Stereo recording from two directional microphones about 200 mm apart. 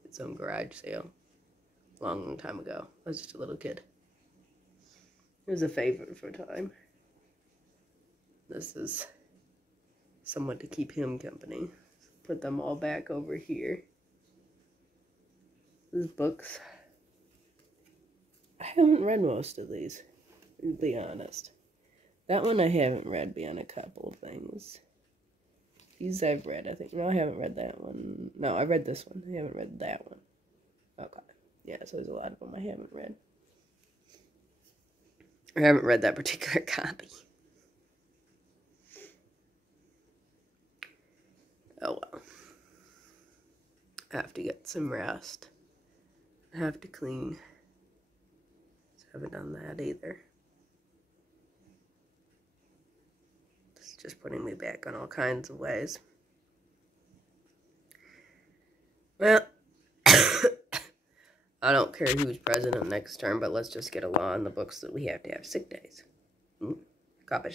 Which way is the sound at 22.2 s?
30° right (ahead or behind).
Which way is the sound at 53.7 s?
Centre (ahead or behind).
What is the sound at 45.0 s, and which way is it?
Speech, centre (ahead or behind).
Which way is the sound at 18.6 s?
30° right (ahead or behind).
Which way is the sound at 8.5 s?
10° right (ahead or behind).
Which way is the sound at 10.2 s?
5° right (ahead or behind).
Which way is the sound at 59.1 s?
Centre (ahead or behind).